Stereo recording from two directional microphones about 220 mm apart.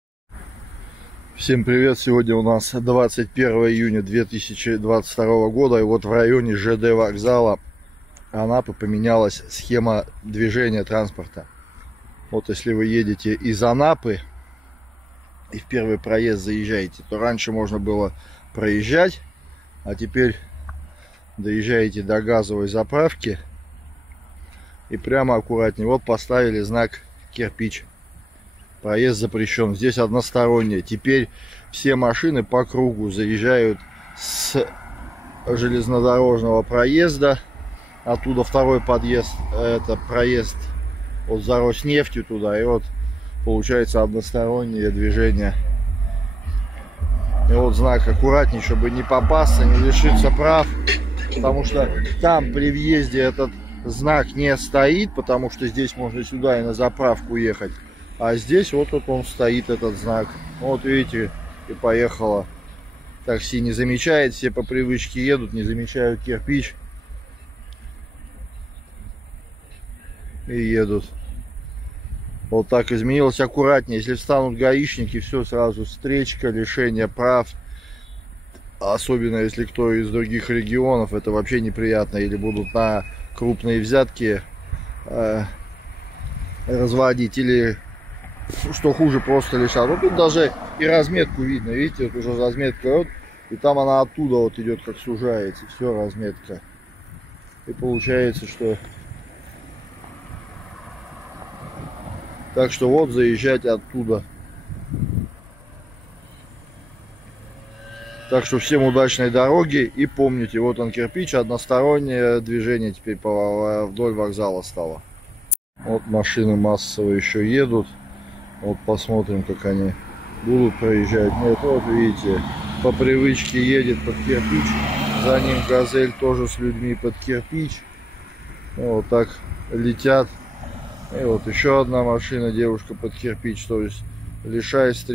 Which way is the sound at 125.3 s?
5° right (ahead or behind).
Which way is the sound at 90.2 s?
Centre (ahead or behind).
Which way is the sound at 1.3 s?
5° right (ahead or behind).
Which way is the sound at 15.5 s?
5° right (ahead or behind).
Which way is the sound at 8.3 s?
10° right (ahead or behind).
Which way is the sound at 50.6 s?
50° right (ahead or behind).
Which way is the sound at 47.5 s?
Centre (ahead or behind).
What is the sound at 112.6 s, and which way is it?
Speech, centre (ahead or behind).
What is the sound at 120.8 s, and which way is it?
Speech, 10° right (ahead or behind).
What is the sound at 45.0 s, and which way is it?
Speech, 5° right (ahead or behind).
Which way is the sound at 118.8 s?
Centre (ahead or behind).